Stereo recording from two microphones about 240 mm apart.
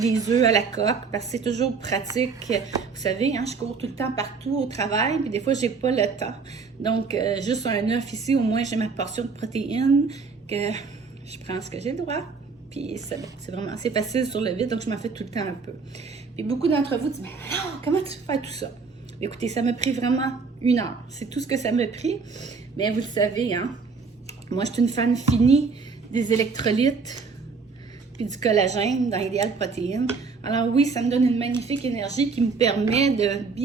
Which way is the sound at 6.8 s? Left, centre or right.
Centre.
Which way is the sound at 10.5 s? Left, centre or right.
Right.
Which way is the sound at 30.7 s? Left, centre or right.
Centre.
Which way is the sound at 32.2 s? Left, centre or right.
Right.